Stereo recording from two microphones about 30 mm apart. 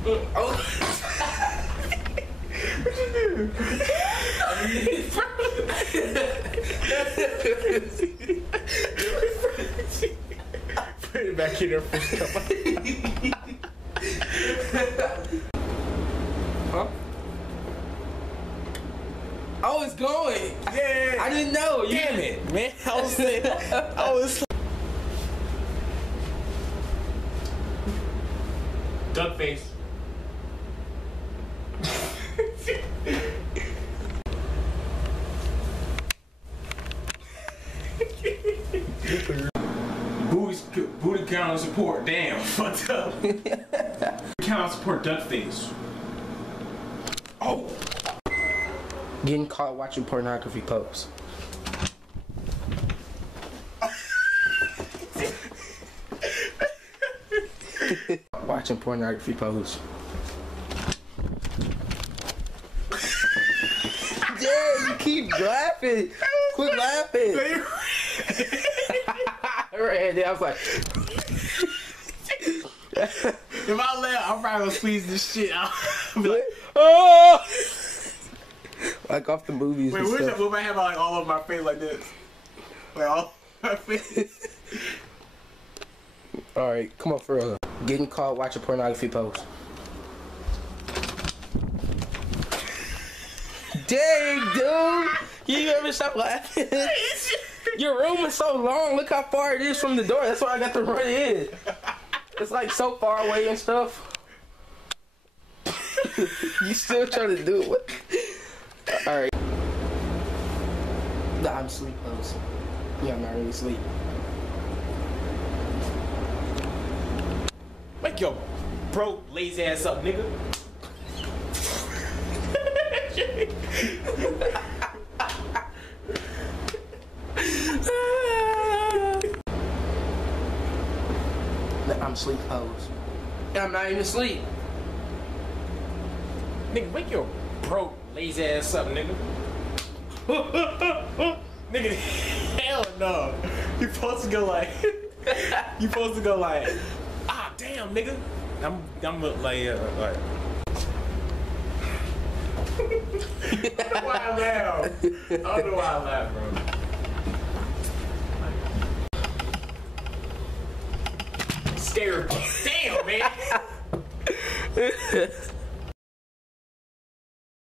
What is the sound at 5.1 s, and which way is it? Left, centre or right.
Chuckle, right.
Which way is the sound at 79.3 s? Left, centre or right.
Centre.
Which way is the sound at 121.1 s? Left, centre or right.
Centre.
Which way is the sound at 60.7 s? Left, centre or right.
Centre.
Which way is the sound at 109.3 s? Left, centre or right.
Centre.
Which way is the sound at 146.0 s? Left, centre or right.
Centre.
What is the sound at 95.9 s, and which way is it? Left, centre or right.
A man's voice, centre.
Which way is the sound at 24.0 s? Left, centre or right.
Centre.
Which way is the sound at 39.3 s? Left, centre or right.
Centre.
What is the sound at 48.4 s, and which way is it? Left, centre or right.
Vehicle, centre.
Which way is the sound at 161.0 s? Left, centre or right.
Centre.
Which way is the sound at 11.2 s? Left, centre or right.
Centre.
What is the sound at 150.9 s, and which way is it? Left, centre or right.
Vehicle, centre.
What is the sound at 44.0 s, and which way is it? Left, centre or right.
Burping, centre.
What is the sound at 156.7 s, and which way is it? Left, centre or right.
Vehicle, centre.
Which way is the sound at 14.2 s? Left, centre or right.
Centre.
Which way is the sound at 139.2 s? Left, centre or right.
Centre.